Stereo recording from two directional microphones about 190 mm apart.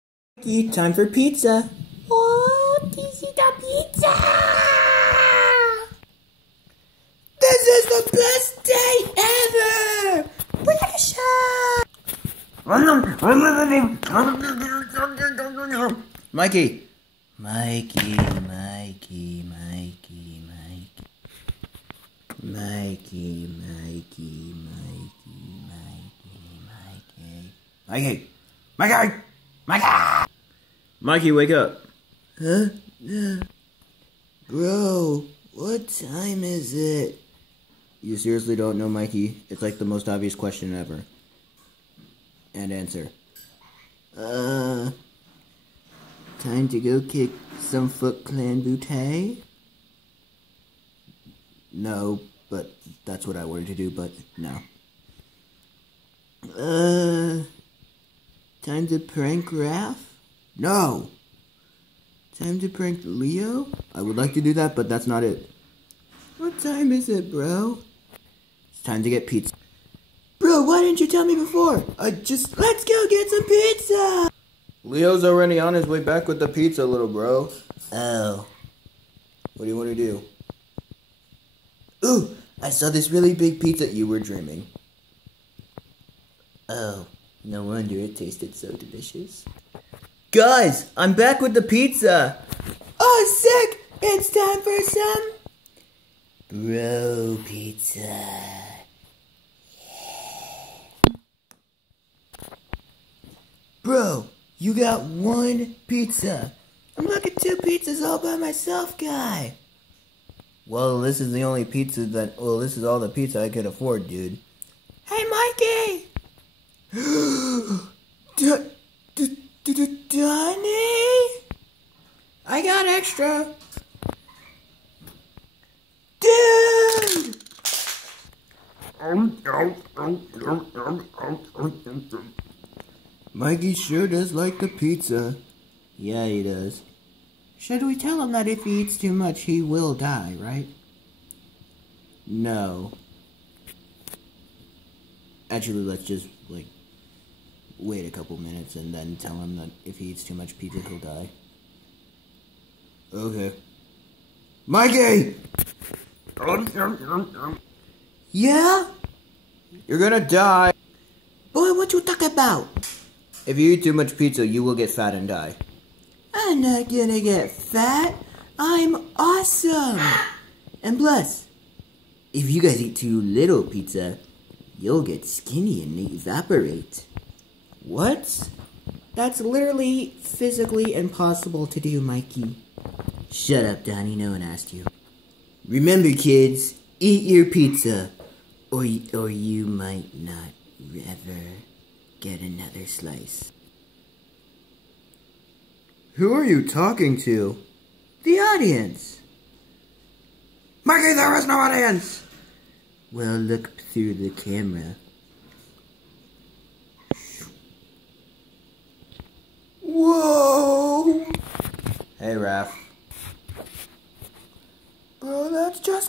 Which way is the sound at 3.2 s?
15° right (ahead or behind).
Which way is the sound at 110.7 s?
5° left (ahead or behind).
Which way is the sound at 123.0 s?
40° right (ahead or behind).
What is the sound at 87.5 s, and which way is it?
Speech, 15° right (ahead or behind).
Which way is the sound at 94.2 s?
10° right (ahead or behind).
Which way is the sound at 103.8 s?
Centre (ahead or behind).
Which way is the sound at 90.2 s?
5° right (ahead or behind).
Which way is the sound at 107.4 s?
Centre (ahead or behind).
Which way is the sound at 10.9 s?
Centre (ahead or behind).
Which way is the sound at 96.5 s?
10° right (ahead or behind).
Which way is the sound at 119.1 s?
5° right (ahead or behind).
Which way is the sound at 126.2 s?
15° right (ahead or behind).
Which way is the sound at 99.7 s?
10° right (ahead or behind).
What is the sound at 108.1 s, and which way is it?
Speech, centre (ahead or behind).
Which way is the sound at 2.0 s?
20° right (ahead or behind).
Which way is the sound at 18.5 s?
5° right (ahead or behind).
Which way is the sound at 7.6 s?
5° right (ahead or behind).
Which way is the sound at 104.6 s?
5° left (ahead or behind).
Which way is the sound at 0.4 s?
20° right (ahead or behind).